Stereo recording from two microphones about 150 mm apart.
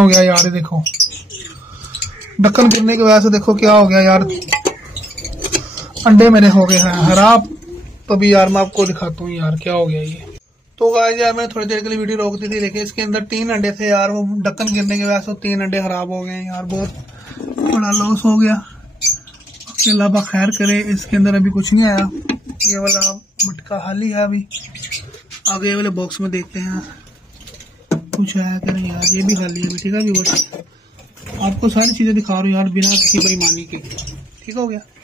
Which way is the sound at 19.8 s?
Centre (ahead or behind).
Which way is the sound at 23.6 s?
40° left (ahead or behind).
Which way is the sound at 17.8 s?
10° left (ahead or behind).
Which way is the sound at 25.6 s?
30° left (ahead or behind).